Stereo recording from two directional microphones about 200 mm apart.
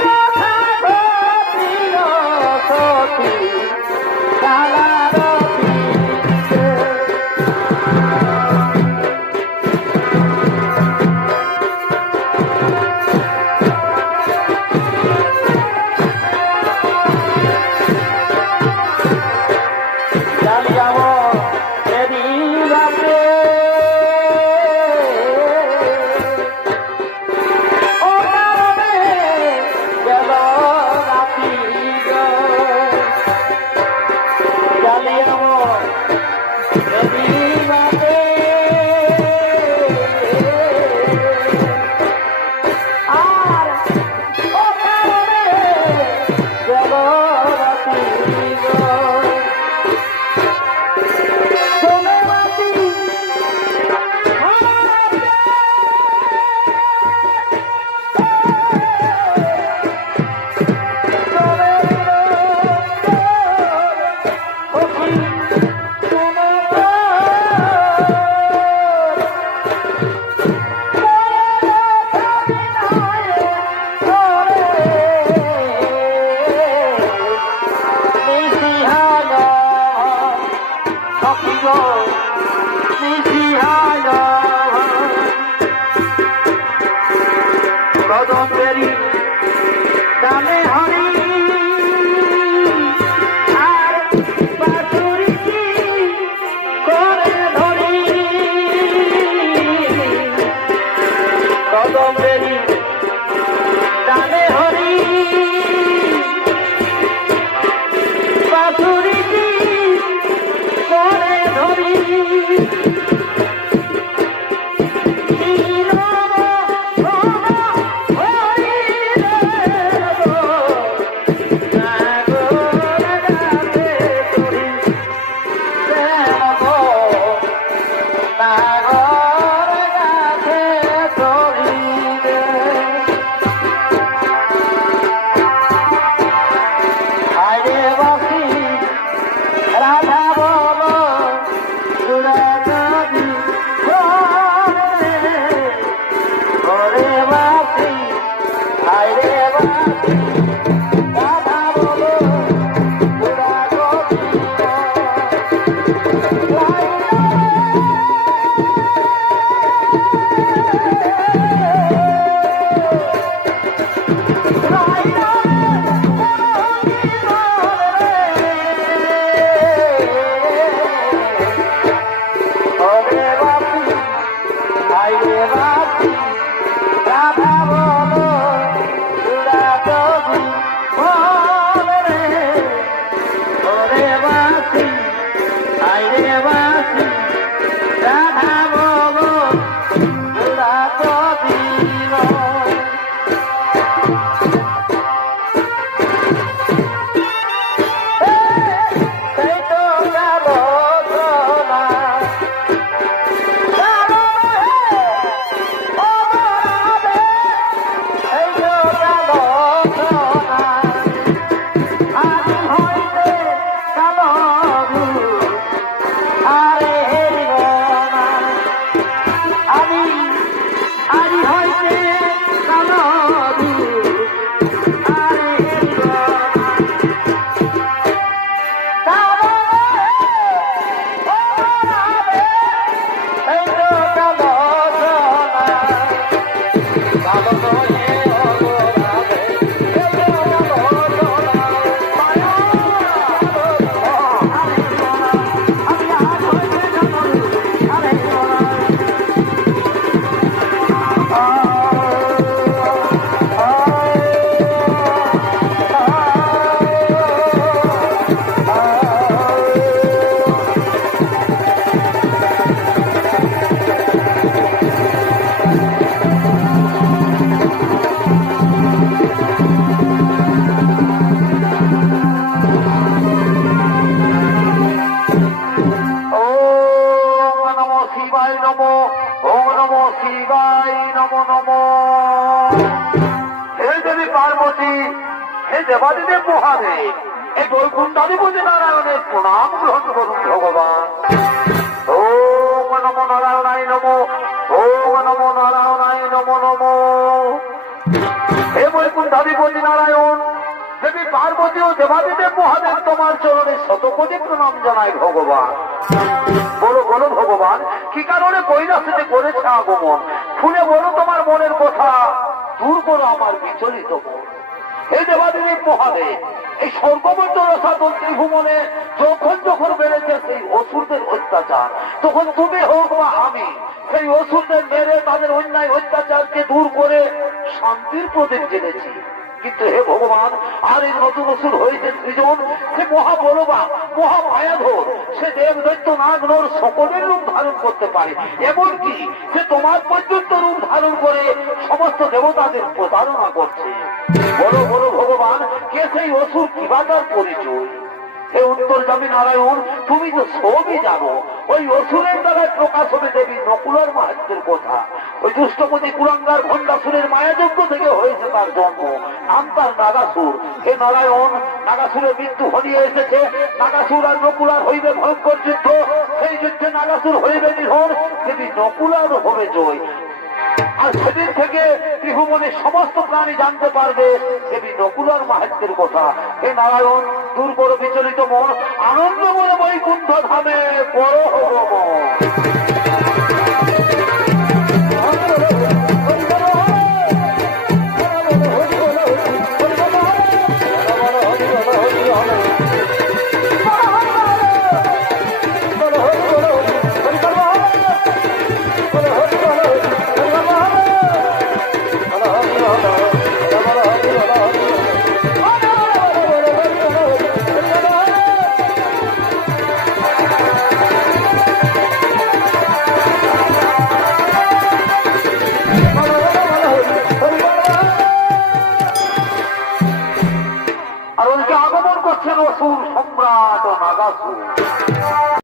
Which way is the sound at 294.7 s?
5° left (ahead or behind).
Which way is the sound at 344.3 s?
50° left (ahead or behind).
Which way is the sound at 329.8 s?
30° left (ahead or behind).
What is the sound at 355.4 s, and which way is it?
Speech, 30° left (ahead or behind).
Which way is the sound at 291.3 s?
55° left (ahead or behind).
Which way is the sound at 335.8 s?
30° left (ahead or behind).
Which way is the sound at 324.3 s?
30° left (ahead or behind).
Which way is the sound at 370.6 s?
50° left (ahead or behind).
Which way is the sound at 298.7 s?
15° left (ahead or behind).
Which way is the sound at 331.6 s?
30° left (ahead or behind).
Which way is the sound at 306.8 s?
10° right (ahead or behind).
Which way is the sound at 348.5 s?
30° left (ahead or behind).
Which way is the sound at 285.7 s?
15° left (ahead or behind).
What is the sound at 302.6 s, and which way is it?
Wind instrument, 20° left (ahead or behind).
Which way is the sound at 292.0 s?
10° left (ahead or behind).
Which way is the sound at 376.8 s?
30° left (ahead or behind).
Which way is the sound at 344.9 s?
30° left (ahead or behind).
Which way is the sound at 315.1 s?
30° left (ahead or behind).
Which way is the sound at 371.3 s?
30° left (ahead or behind).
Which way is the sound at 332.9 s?
30° left (ahead or behind).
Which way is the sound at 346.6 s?
30° left (ahead or behind).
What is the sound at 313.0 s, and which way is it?
Speech, 30° left (ahead or behind).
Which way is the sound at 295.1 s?
20° left (ahead or behind).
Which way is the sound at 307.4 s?
10° right (ahead or behind).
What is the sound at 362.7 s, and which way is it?
Speech, 30° left (ahead or behind).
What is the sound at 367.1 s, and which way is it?
Speech, 30° left (ahead or behind).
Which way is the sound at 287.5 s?
25° left (ahead or behind).